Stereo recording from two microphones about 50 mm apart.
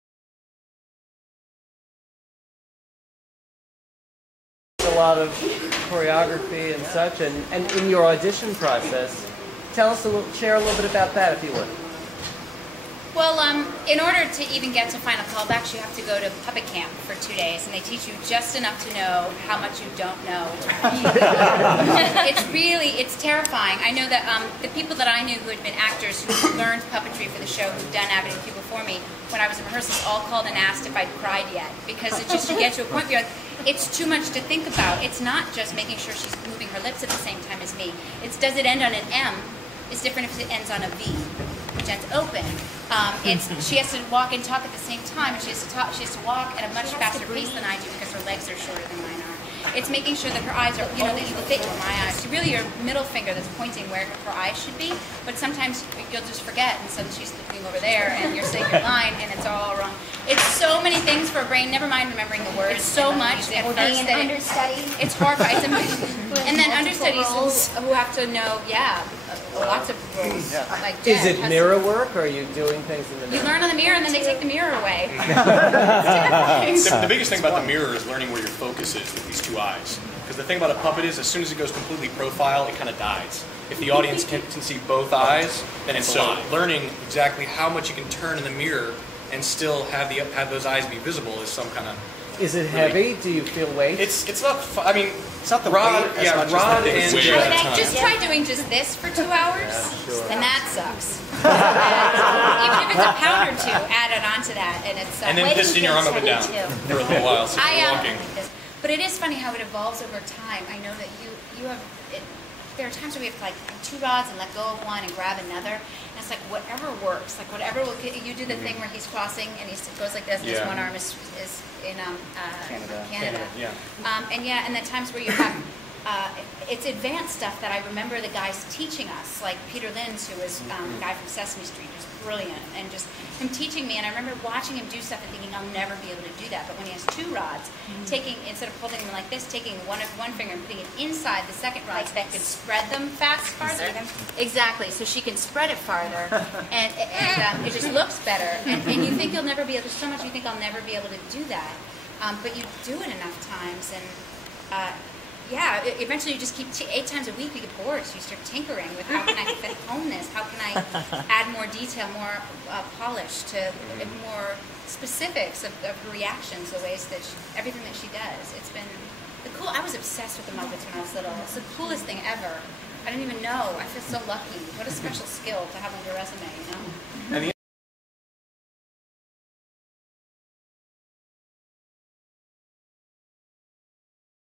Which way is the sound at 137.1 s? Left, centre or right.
Centre.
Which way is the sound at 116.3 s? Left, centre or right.
Centre.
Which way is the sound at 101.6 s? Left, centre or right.
Right.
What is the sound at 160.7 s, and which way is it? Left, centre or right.
A woman's voice, centre.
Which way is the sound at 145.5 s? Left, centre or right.
Centre.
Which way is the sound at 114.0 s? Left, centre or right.
Centre.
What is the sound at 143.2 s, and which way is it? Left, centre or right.
A woman's voice, centre.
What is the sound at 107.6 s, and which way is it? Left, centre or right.
A woman's voice, centre.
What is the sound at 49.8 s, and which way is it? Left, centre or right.
A woman's voice, centre.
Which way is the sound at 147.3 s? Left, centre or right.
Right.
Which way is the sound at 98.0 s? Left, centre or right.
Centre.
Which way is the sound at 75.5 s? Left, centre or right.
Centre.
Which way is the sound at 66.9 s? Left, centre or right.
Centre.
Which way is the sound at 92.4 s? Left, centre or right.
Centre.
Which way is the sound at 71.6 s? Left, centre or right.
Centre.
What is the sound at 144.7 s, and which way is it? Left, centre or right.
A woman's voice, right.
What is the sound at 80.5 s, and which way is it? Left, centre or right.
Speech, centre.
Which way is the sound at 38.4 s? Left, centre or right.
Centre.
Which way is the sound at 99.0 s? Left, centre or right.
Centre.